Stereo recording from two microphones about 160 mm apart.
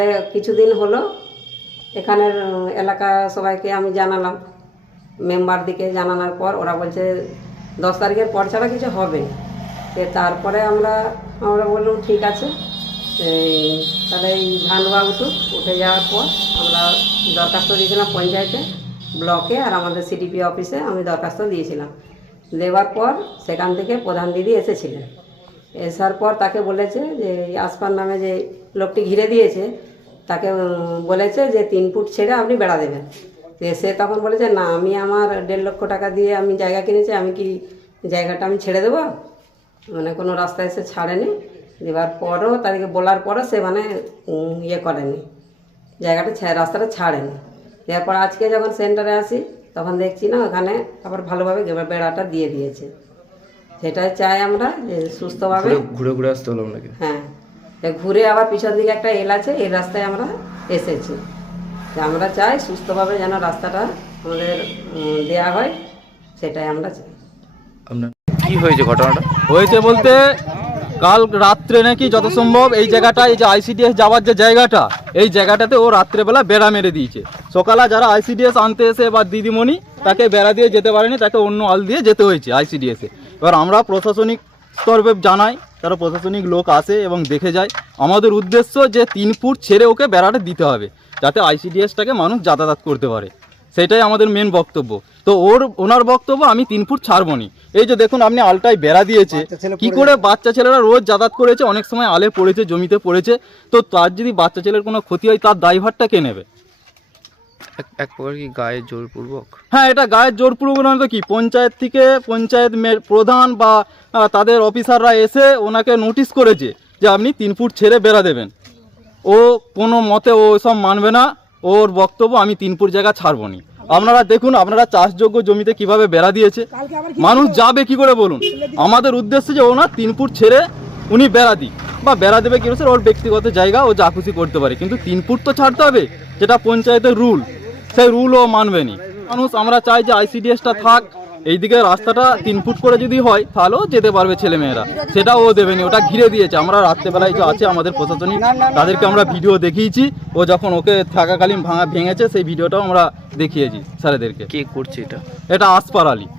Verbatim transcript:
কিছুদিন হলো এখানের এলাকা সবাইকে আমি জানালাম, মেম্বারদিকে জানানোর পর ওরা বলছে দশ তারিখের পর ছাড়া কিছু হবে না। তারপরে আমরা আমরা বললাম ঠিক আছে, তাহলে এই ধান বা উঠুক। উঠে যাওয়ার পর আমরা দরখাস্ত দিয়েছিলাম পঞ্চায়েতে, ব্লকে আর আমাদের সিডিপি অফিসে আমি দরখাস্ত দিয়েছিলাম। দেওয়ার পর সেখান থেকে প্রধান দিদি এসেছিলেন। আসার পর তাকে বলেছে যে আসফার নামে যে লোকটি ঘিরে দিয়েছে তাকে বলেছে যে তিন ফুট ছেড়ে আপনি বেড়া দেবেন। সে তখন বলেছে না, আমি আমার দেড় লক্ষ টাকা দিয়ে আমি জায়গা কিনেছি, আমি কি জায়গাটা আমি ছেড়ে দেবো, মানে কোনো রাস্তায় এসে ছাড়েনি। দেওয়ার পরও তাদেরকে বলার পরও সে মানে ইয়ে করেনি, জায়গাটা রাস্তাটা ছাড়েনি। এরপর আজকে যখন সেন্টারে আসি তখন দেখছি না ওখানে আবার ভালোভাবে বেড়াটা দিয়ে দিয়েছে। সেটাই চাই আমরা যে সুস্থভাবে ঘুরে ঘুরে আসতে হলো নাকি। হ্যাঁ, ঘুরে আবার পিছন দিকে একটা এল আছে, এই রাস্তায় আমরা এসেছি। আমরা চাই সুস্থভাবে যেন রাস্তাটা আমাদের দেয়া হয়, সেটাই আমরা চাই। আপনার কি হয়েছে ঘটনাটা? হয়েছে বলতে কাল রাত্রে নাকি যত সম্ভব এই জায়গাটা, এই যে আইসিডিএস যাওয়ার যে জায়গাটা, এই জায়গাটাতে ও রাত্রেবেলা বেড়া মেরে দিয়েছে। সকালে যারা আইসিডিএস আনতে এসে বা দিদিমণি তাকে বেড়া দিয়ে যেতে পারেনি, তাকে অন্য আল দিয়ে যেতে হয়েছে আইসিডিএসে। এবার আমরা প্রশাসনিক স্তরে জানাই, তারা প্রশাসনিক লোক আসে এবং দেখে যায়। আমাদের উদ্দেশ্য যে তিন ফুট ছেড়ে ওকে বেড়াটা দিতে হবে, যাতে আইসিডিএসটাকে মানুষ যাতায়াত করতে পারে, সেটাই আমাদের মেন বক্তব্য। তো ওর ওনার বক্তব্য আমি তিন ফুট ছাড়বো নি। এই যে দেখুন আপনি আলটায় বেড়া দিয়েছে, কি করে বাচ্চা ছেলেরা রোজ যাতায়াত করেছে, অনেক সময় আলে পড়েছে, জমিতে পড়েছে, তো তার যদি বাচ্চা ছেলের কোনো ক্ষতি হয় তার দায়ভারটা কে নেবে? এক প্রকার কি গায়ের জোরপূর্বক? হ্যাঁ, এটা গায়ের জোরপূর্বক নয় তো কি, পঞ্চায়েত থেকে পঞ্চায়েত প্রধান বা তাদের অফিসাররা এসে ওনাকে নোটিশ করেছে যে আপনি তিন ফুট ছেড়ে বেড়া দেবেন। ও কোনো মতে ও সব মানবে না, ওর বক্তব্য আমি তিন ফুট জায়গা ছাড়বো নি। আপনারা দেখুন, আপনারা চাষযোগ্য জমিতে কিভাবে বেড়া দিয়েছে, মানুষ যাবে কি করে বলুন? আমাদের উদ্দেশ্য যে ওনার তিন ফুট ছেড়ে উনি বেড়া দিই বা বেড়া দেবে কি ওর ব্যক্তিগত জায়গা, ও যা খুশি করতে পারে, কিন্তু তিন ফুট তো ছাড়তে হবে, যেটা পঞ্চায়েতের রুল, সেই রুল ও মানবে নি মানুষ। আমরা চাই যে আইসিডিএসটা থাক, এইদিকে রাস্তাটা তিন ফুট করে যদি হয় তাহলেও যেতে পারবে ছেলেমেয়েরা, সেটা ও দেবেনি, ওটা ঘিরে দিয়েছে। আমরা রাত্রেবেলায় যে আছে আমাদের প্রশাসনিক, তাদেরকে আমরা ভিডিও দেখিয়েছি, ও যখন ওকে থাকাকালীন ভাঙা ভেঙেছে সেই ভিডিওটাও আমরা দেখিয়েছি স্যারেদেরকে। কে করছে এটা? এটা আসফার আলী।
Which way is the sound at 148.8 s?
35° left (ahead or behind).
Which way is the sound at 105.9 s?
40° left (ahead or behind).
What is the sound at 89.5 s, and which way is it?
A man's voice, 30° left (ahead or behind).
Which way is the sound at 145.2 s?
10° left (ahead or behind).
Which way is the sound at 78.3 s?
30° left (ahead or behind).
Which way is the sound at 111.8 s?
30° left (ahead or behind).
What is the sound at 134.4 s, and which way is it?
Speech, 35° left (ahead or behind).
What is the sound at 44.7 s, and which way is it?
Speech, 35° left (ahead or behind).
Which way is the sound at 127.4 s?
35° left (ahead or behind).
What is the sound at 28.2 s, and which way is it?
Speech, 35° left (ahead or behind).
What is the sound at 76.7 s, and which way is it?
Speech, 35° left (ahead or behind).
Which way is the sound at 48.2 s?
35° left (ahead or behind).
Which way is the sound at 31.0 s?
35° left (ahead or behind).